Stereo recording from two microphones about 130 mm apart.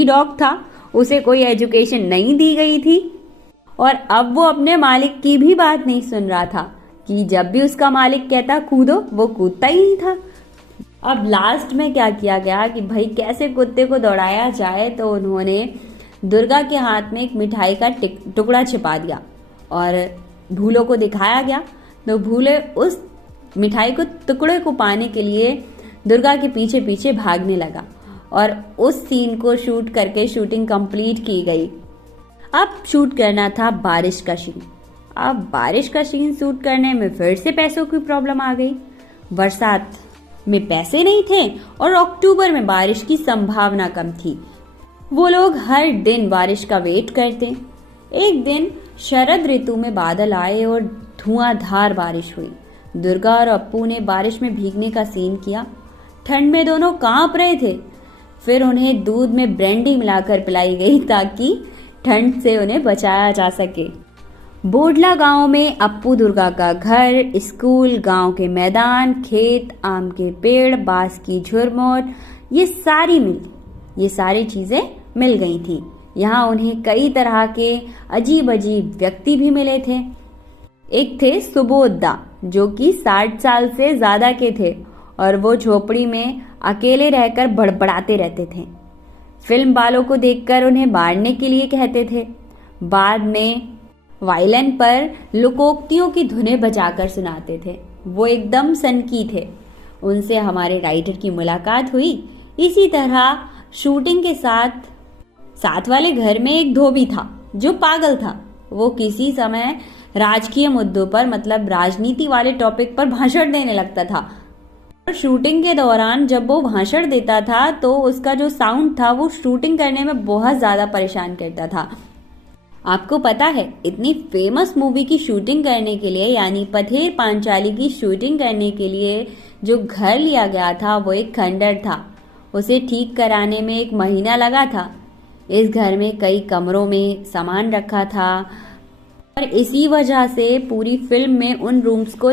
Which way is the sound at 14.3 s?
40° left (ahead or behind).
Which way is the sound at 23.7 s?
30° left (ahead or behind).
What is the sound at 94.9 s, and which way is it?
A woman's voice, 20° left (ahead or behind).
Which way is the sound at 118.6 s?
30° left (ahead or behind).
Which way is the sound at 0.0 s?
30° left (ahead or behind).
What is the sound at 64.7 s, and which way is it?
A woman's voice, 20° left (ahead or behind).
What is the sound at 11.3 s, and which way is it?
A woman's voice, 30° left (ahead or behind).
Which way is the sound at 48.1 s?
35° left (ahead or behind).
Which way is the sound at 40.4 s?
35° left (ahead or behind).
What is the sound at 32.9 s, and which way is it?
A woman's voice, 25° left (ahead or behind).